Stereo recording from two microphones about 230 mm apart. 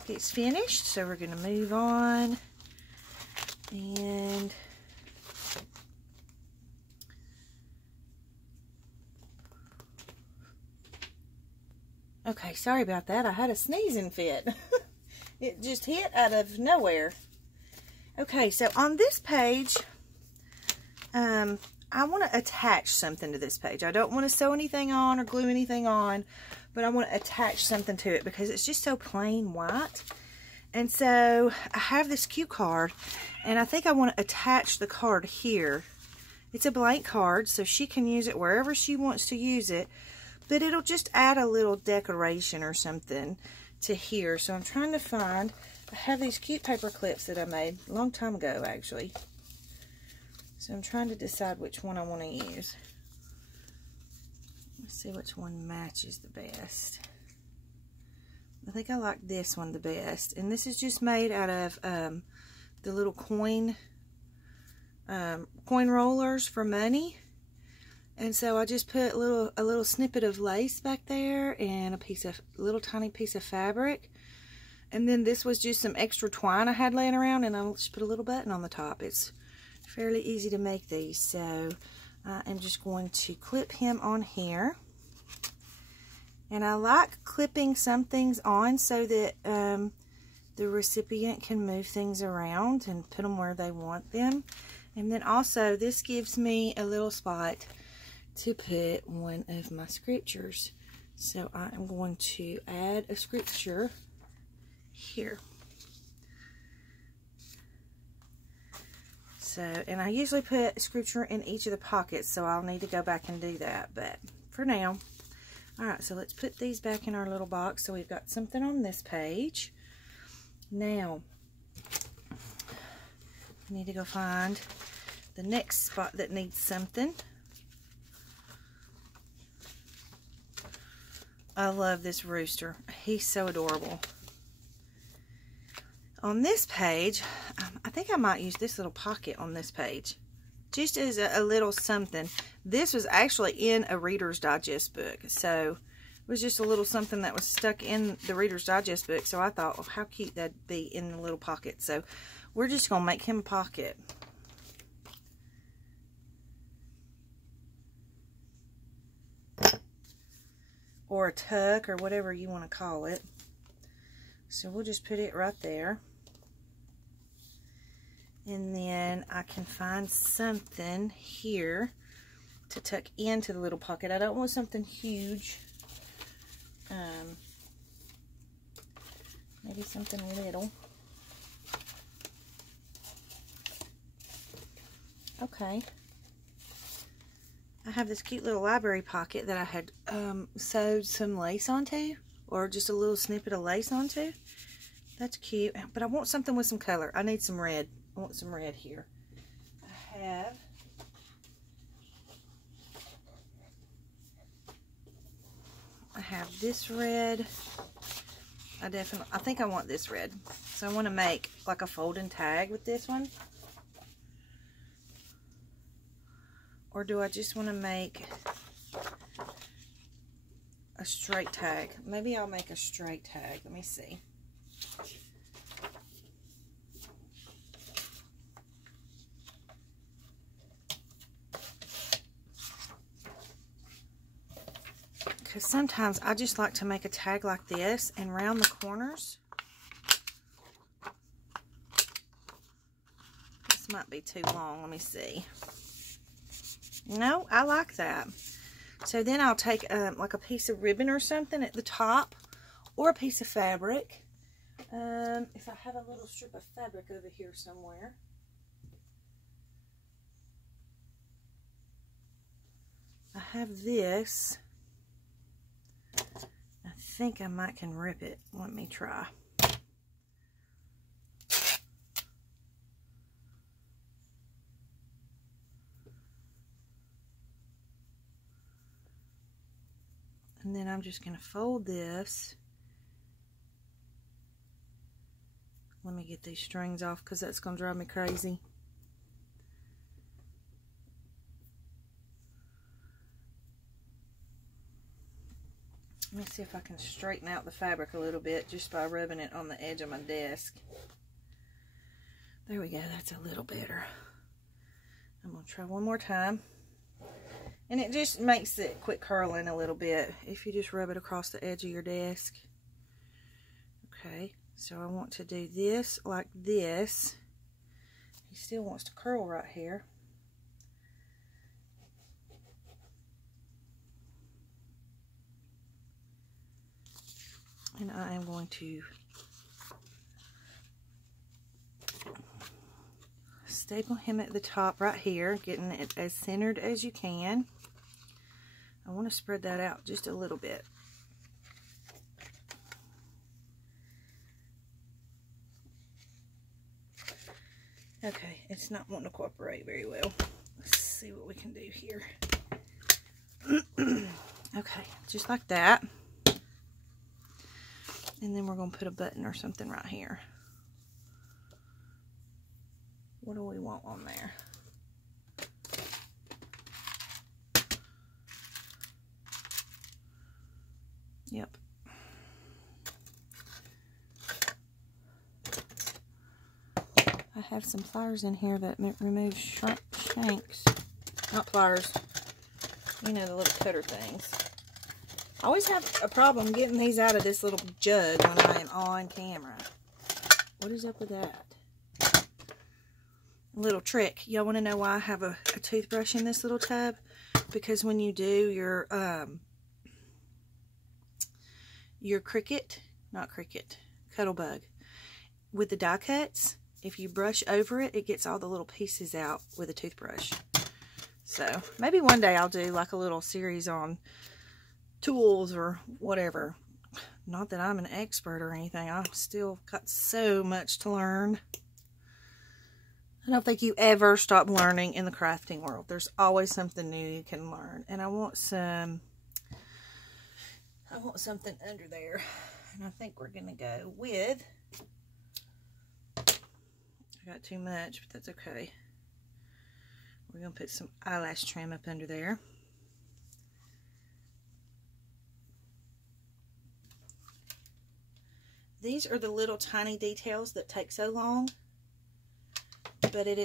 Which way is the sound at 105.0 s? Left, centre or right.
Centre.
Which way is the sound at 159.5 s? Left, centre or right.
Centre.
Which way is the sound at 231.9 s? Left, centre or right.
Right.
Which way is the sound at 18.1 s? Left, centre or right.
Left.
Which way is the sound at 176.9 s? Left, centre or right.
Left.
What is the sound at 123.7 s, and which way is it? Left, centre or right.
Speech, centre.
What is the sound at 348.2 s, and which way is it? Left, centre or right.
Speech, centre.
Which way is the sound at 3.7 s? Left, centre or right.
Centre.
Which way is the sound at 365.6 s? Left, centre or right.
Left.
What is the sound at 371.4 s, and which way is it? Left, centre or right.
Camera, centre.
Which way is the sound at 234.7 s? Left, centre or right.
Right.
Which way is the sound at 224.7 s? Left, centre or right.
Right.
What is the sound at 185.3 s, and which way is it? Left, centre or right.
Speech, centre.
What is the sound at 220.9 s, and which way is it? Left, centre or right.
Speech, centre.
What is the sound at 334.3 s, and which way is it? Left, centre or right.
Speech, centre.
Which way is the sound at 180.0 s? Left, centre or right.
Left.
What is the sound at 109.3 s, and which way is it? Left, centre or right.
Speech, centre.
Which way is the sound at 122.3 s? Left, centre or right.
Centre.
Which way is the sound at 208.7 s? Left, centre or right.
Centre.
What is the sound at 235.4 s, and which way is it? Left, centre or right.
Speech, centre.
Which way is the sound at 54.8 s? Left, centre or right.
Centre.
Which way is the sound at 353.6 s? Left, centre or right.
Centre.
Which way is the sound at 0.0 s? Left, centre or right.
Centre.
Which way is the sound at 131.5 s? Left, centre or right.
Centre.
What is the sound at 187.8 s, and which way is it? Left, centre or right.
Speech, centre.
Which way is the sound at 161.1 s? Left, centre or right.
Centre.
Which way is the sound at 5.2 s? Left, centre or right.
Centre.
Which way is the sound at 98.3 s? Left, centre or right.
Centre.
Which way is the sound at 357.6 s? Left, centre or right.
Centre.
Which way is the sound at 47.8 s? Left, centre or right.
Centre.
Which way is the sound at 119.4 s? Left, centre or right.
Centre.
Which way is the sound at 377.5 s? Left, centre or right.
Left.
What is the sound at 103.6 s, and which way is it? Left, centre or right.
Speech, left.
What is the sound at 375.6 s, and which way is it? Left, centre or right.
Typewriter, centre.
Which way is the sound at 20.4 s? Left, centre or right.
Centre.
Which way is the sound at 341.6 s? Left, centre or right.
Centre.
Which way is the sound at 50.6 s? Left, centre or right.
Centre.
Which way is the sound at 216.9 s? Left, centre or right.
Centre.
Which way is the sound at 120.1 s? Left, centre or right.
Centre.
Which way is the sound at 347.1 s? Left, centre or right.
Centre.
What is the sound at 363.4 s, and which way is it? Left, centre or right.
Speech, centre.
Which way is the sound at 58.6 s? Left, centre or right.
Centre.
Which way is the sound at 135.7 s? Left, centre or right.
Centre.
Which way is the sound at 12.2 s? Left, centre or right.
Centre.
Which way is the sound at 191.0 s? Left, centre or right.
Centre.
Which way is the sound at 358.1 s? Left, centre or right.
Centre.